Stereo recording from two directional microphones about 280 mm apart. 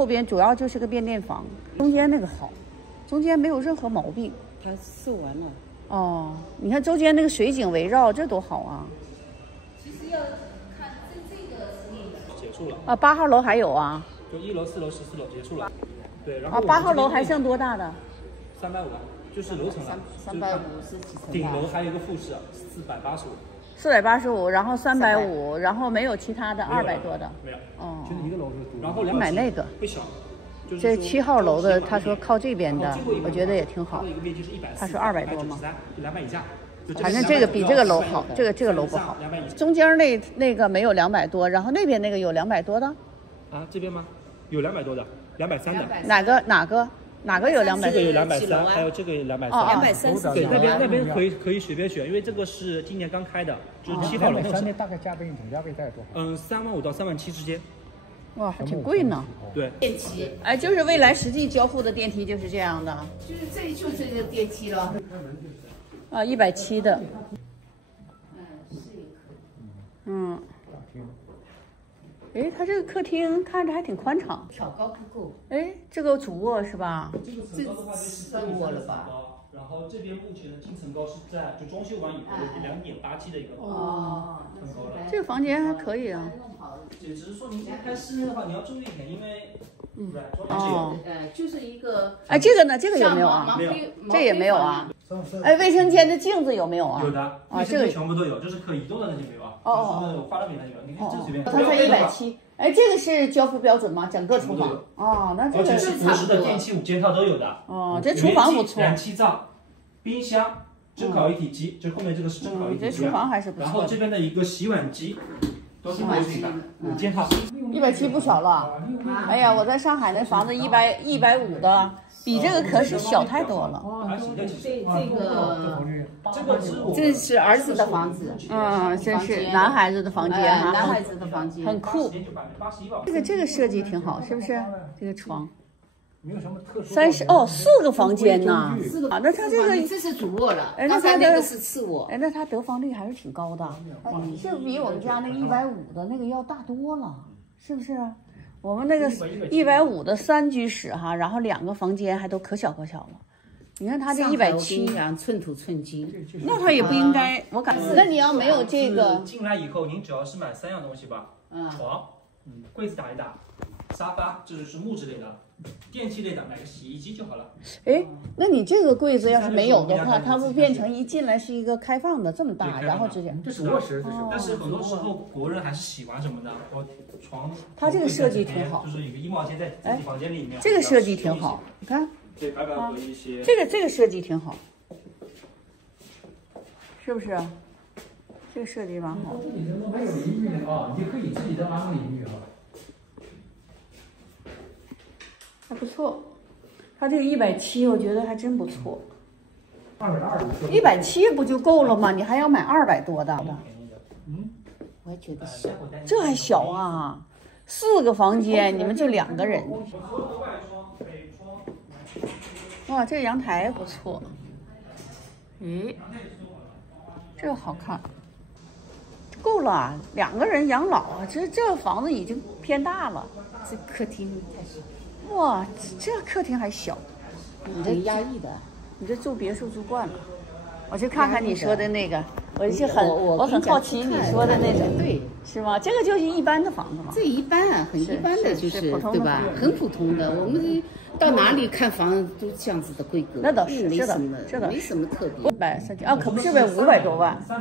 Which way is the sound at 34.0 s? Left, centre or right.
Left.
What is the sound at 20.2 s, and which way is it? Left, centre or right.
Speech, centre.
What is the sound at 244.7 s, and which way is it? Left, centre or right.
A woman's voice, left.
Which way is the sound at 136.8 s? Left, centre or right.
Left.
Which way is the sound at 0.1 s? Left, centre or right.
Centre.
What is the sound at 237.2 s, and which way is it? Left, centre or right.
A woman's voice, left.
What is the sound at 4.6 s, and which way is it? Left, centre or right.
A woman's voice, right.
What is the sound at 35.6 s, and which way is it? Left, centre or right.
Speech, left.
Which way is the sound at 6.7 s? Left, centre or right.
Centre.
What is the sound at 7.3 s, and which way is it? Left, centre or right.
A man's voice, left.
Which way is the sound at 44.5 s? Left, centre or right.
Left.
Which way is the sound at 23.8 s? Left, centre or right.
Centre.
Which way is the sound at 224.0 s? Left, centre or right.
Left.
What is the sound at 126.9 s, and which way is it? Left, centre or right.
Speech, left.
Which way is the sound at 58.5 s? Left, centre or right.
Centre.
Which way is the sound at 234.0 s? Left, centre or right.
Left.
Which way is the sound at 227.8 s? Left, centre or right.
Left.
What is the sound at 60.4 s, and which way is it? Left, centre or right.
A woman's voice, centre.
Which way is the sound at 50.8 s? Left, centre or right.
Left.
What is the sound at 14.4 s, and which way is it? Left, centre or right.
A man's voice, left.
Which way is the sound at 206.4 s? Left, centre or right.
Centre.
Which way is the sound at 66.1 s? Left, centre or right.
Centre.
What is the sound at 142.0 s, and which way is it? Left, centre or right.
Speech, centre.